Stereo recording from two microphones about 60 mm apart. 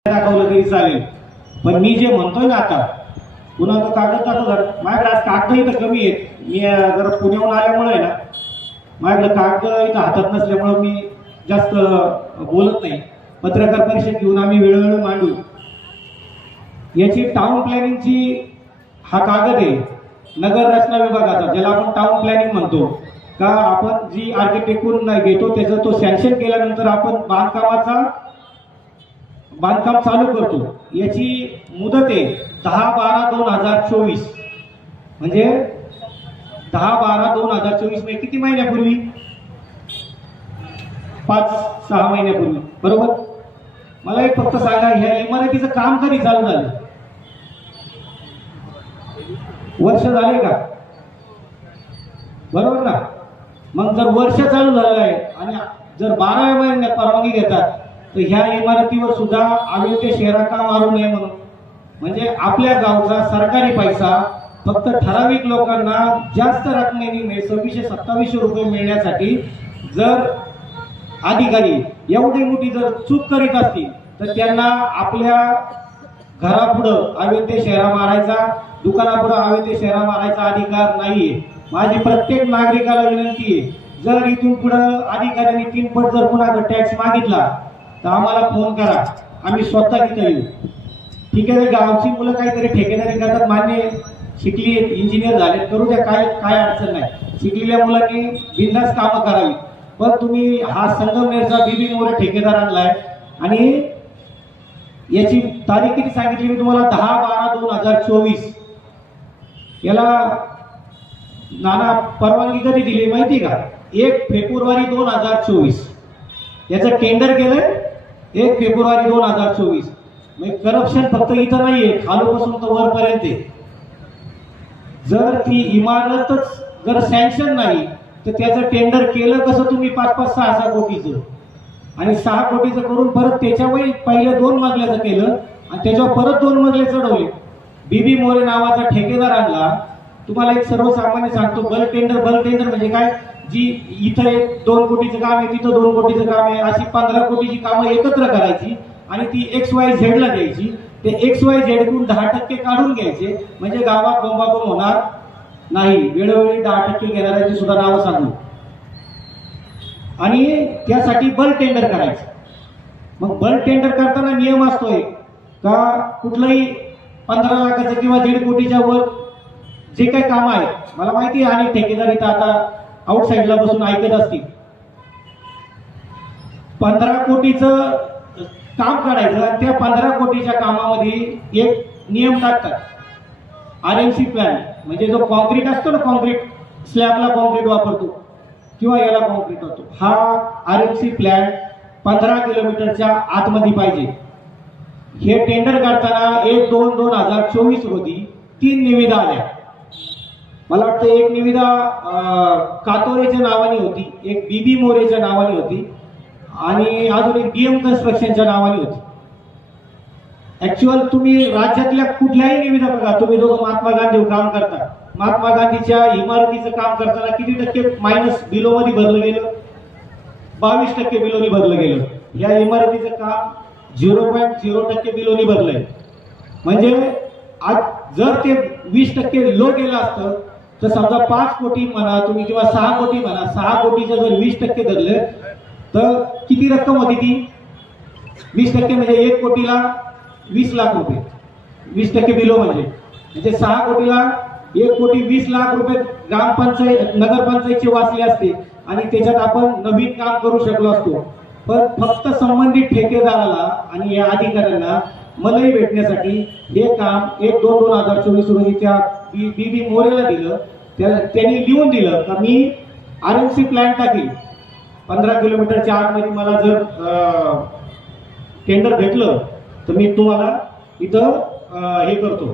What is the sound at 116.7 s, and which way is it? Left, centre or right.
A man's voice, centre.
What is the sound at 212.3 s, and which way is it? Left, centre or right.
A man's voice, right.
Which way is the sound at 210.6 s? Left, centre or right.
Right.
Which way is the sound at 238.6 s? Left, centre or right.
Centre.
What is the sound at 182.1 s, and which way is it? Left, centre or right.
A man's voice, right.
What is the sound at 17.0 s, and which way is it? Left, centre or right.
A man's voice, right.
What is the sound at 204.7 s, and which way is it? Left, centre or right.
A man's voice, centre.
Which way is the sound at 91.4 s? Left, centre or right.
Right.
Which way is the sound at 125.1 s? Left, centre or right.
Right.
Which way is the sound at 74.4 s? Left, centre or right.
Centre.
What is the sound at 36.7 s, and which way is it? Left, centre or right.
A man's voice, right.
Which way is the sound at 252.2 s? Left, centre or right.
Right.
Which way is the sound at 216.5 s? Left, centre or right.
Centre.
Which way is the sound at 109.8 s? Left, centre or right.
Right.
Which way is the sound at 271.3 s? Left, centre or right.
Right.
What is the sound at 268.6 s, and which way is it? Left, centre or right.
A man's voice, right.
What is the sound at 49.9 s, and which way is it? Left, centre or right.
A man's voice, centre.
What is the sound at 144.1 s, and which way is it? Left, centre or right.
A man's voice, centre.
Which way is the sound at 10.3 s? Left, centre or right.
Centre.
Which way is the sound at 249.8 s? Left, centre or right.
Centre.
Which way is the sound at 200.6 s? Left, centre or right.
Right.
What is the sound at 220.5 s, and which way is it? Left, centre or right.
A man's voice, right.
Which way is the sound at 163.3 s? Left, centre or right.
Centre.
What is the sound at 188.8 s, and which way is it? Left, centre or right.
A man's voice, centre.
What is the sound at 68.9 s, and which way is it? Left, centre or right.
A man's voice, centre.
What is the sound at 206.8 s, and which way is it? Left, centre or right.
A man's voice, centre.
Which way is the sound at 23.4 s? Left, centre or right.
Right.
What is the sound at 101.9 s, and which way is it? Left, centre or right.
A man's voice, centre.